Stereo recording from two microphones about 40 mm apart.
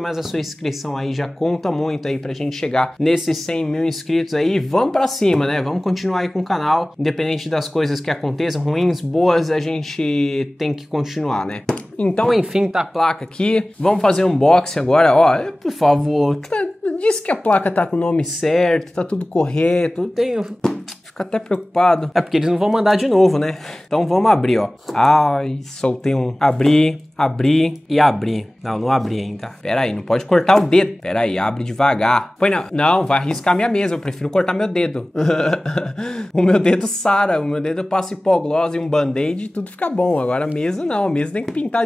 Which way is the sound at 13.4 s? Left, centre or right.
Left.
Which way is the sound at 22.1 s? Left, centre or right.
Centre.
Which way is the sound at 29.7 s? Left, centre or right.
Centre.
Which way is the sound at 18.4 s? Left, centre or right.
Centre.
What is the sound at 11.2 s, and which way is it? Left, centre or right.
Speech, centre.